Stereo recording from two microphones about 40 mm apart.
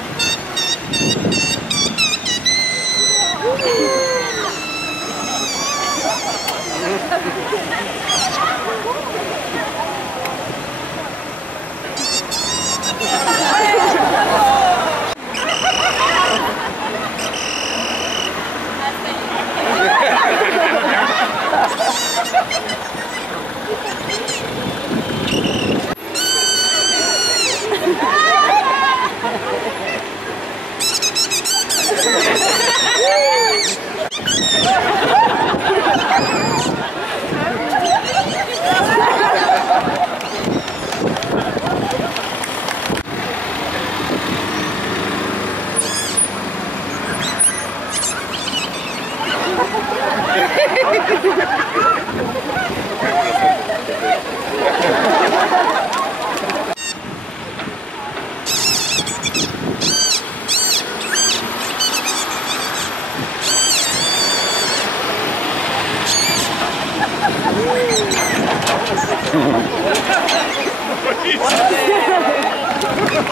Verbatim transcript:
What is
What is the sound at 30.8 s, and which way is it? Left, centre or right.
Squeak, centre.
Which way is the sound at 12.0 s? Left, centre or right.
Centre.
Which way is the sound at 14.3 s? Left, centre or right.
Right.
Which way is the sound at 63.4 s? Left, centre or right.
Centre.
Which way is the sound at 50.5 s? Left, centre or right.
Right.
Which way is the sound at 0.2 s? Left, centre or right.
Centre.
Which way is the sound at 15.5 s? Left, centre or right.
Centre.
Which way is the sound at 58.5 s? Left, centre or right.
Centre.